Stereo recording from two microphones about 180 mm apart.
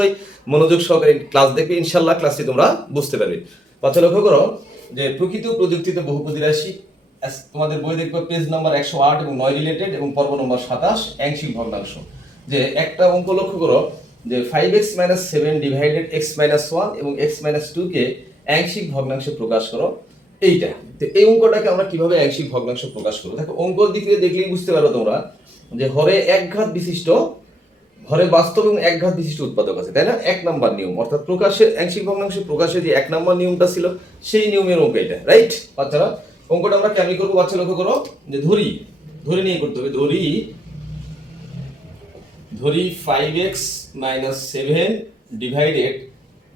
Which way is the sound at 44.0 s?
40° right (ahead or behind).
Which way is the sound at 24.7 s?
10° right (ahead or behind).